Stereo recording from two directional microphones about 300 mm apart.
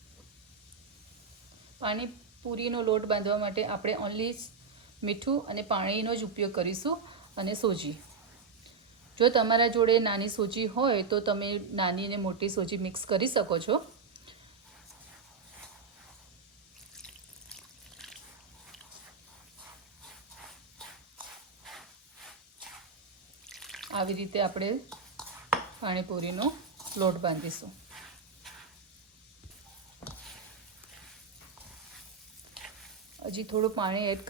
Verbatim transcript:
પાણીપુરીનો લોટ બાંધવા માટે આપણે ઓનલી મીઠું અને પાણીનો જ ઉપયોગ કરીશું અને સોજી. જો તમારા જોડે નાની સોજી હોય તો તમે નાની અને મોટી સોજી મિક્સ કરી શકો છો. આવી રીતે આપણે પાણીપુરીનો લોટ બાંધીશું. હજી થોડું પાણી એડ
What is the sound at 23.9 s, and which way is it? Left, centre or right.
Speech, centre.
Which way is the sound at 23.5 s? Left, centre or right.
Centre.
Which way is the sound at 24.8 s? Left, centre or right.
Centre.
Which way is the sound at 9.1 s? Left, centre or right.
Centre.